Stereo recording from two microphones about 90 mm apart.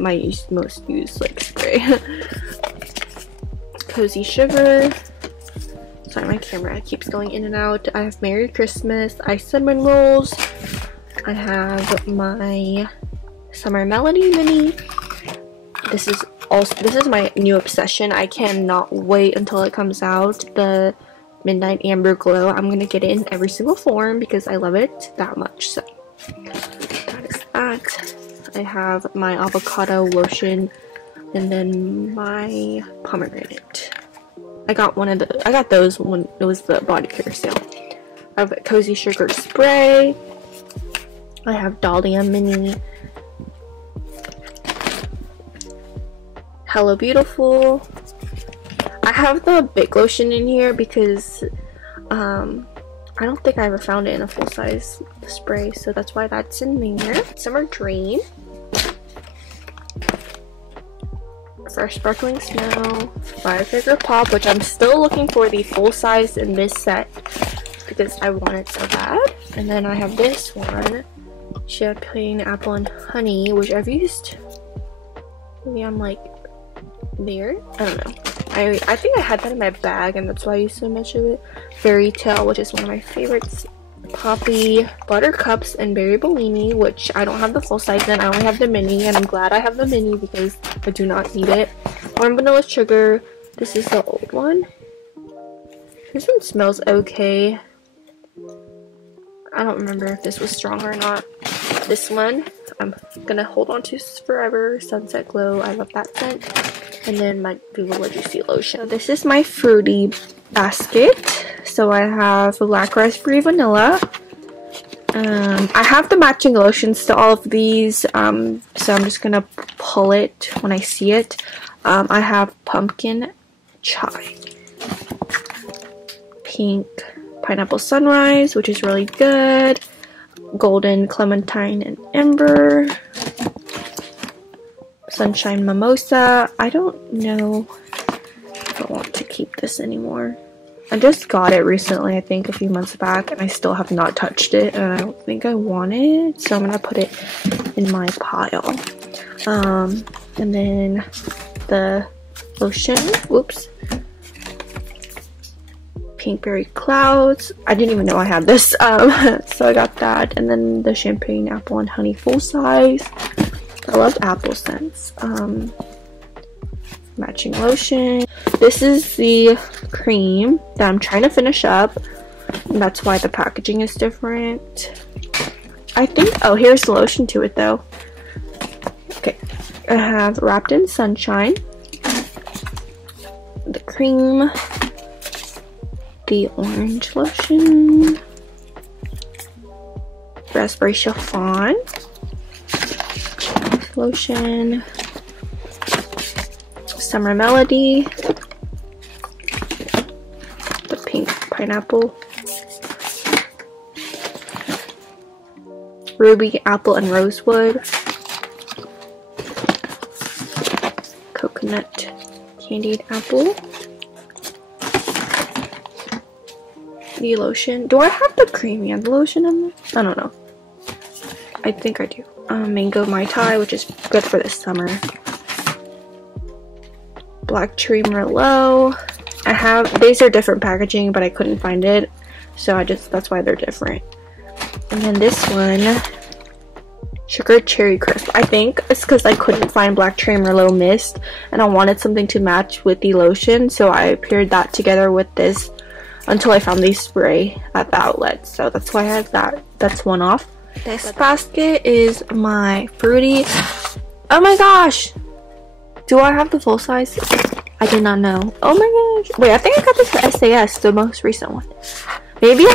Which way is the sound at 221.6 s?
25° left (ahead or behind).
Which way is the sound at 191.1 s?
25° left (ahead or behind).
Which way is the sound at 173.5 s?
35° left (ahead or behind).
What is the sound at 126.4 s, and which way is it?
Speech, 35° left (ahead or behind).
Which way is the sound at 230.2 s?
20° left (ahead or behind).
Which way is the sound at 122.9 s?
35° left (ahead or behind).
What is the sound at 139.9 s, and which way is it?
Speech, 25° left (ahead or behind).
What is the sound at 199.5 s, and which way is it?
Bathtub, 20° left (ahead or behind).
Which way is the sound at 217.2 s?
45° left (ahead or behind).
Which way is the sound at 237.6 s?
30° left (ahead or behind).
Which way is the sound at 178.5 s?
20° left (ahead or behind).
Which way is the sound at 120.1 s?
25° left (ahead or behind).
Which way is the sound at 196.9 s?
35° left (ahead or behind).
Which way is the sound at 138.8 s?
5° left (ahead or behind).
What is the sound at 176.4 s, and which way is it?
Speech, 35° left (ahead or behind).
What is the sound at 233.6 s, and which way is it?
Speech, 40° left (ahead or behind).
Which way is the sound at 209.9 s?
20° left (ahead or behind).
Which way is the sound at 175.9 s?
60° left (ahead or behind).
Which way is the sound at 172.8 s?
25° left (ahead or behind).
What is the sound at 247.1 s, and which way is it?
Speech, 30° left (ahead or behind).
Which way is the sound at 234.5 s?
30° left (ahead or behind).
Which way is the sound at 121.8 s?
20° left (ahead or behind).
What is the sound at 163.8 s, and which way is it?
Speech, 40° left (ahead or behind).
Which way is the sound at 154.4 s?
5° left (ahead or behind).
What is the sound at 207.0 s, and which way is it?
Speech, 10° left (ahead or behind).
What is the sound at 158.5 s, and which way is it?
Speech, 40° left (ahead or behind).